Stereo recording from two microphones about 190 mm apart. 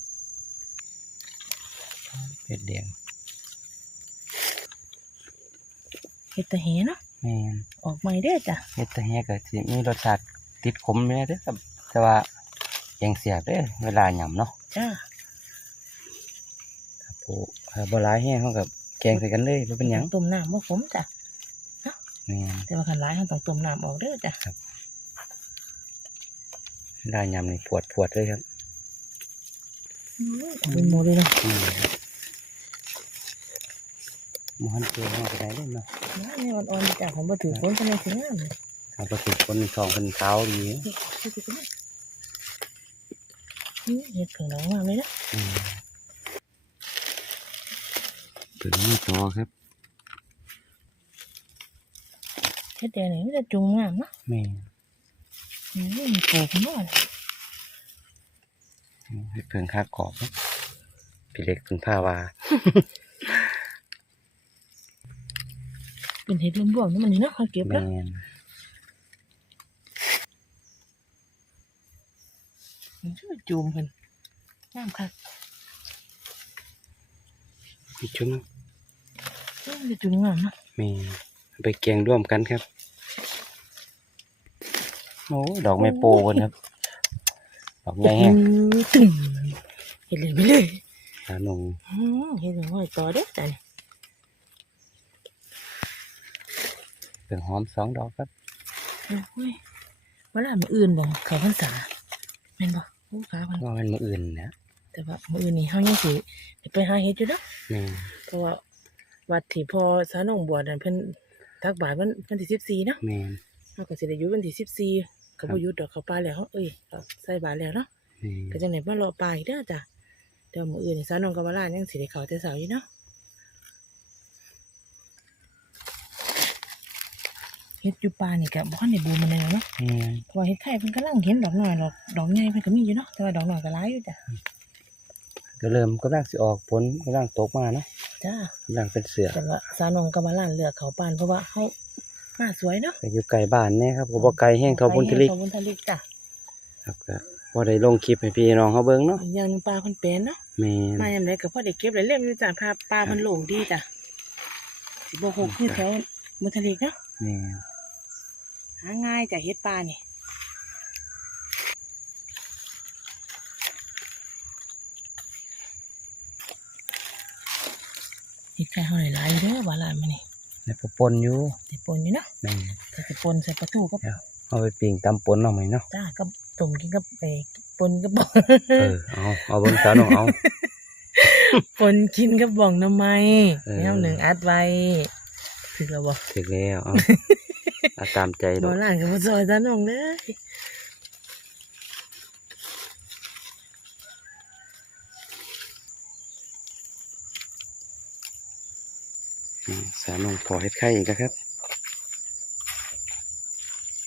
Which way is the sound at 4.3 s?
40° right (ahead or behind).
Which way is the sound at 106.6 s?
70° right (ahead or behind).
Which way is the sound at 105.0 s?
65° right (ahead or behind).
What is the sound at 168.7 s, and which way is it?
Speech, 70° right (ahead or behind).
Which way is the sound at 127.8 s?
65° right (ahead or behind).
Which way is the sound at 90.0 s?
60° right (ahead or behind).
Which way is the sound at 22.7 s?
50° right (ahead or behind).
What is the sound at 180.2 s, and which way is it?
Speech, 75° right (ahead or behind).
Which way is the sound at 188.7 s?
75° right (ahead or behind).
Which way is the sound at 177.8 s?
70° right (ahead or behind).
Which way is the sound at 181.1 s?
70° right (ahead or behind).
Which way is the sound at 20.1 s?
45° right (ahead or behind).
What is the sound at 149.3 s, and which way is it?
Speech, 70° right (ahead or behind).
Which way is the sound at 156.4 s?
65° right (ahead or behind).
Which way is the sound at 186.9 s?
75° right (ahead or behind).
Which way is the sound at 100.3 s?
60° right (ahead or behind).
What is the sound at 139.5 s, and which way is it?
Speech, 50° right (ahead or behind).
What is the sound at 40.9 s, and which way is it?
Speech, 35° right (ahead or behind).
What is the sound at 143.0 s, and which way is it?
Speech, 5° left (ahead or behind).